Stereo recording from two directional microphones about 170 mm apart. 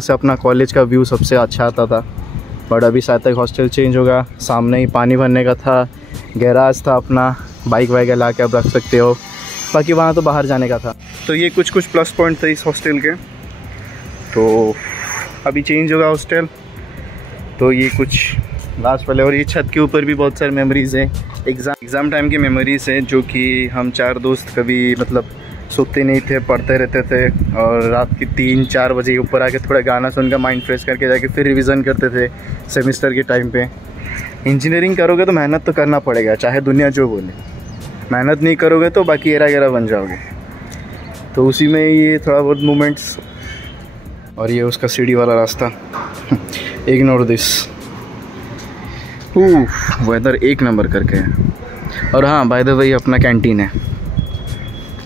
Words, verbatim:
से अपना कॉलेज का व्यू सबसे अच्छा आता था, बट अभी शायद तक हॉस्टल चेंज होगा। सामने ही पानी भरने का था, गैराज था, अपना बाइक वाइक ला के आप रख सकते हो। बाकी वहाँ तो बाहर जाने का था। तो ये कुछ कुछ प्लस पॉइंट थे इस हॉस्टल के। तो अभी चेंज होगा हॉस्टल, तो ये कुछ लास्ट वाले। और ये छत के ऊपर भी बहुत सारी मेमोरीज़ हैं, एग्ज़ाम एग्ज़ाम टाइम की मेमोरीज़ हैं, जो कि हम चार दोस्त कभी मतलब सोते नहीं थे, पढ़ते रहते थे और रात की तीन चार बजे ऊपर आके थोड़ा गाना सुनकर माइंड फ्रेश करके जाके फिर रिवीजन करते थे सेमेस्टर के टाइम पे। इंजीनियरिंग करोगे तो मेहनत तो करना पड़ेगा, चाहे दुनिया जो बोले। मेहनत नहीं करोगे तो बाकी एरा गेरा बन जाओगे। तो उसी में ये थोड़ा बहुत मोमेंट्स। और ये उसका सीढ़ी वाला रास्ता, इग्नोर दिस। वेदर एक नंबर करके है। और हाँ, बाय द वे अपना कैंटीन है।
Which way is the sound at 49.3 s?
5° left (ahead or behind).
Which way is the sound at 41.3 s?
15° left (ahead or behind).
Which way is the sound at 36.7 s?
15° left (ahead or behind).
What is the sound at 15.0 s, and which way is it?
Speech, 10° left (ahead or behind).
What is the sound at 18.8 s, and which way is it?
Speech, 15° left (ahead or behind).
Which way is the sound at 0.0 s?
5° left (ahead or behind).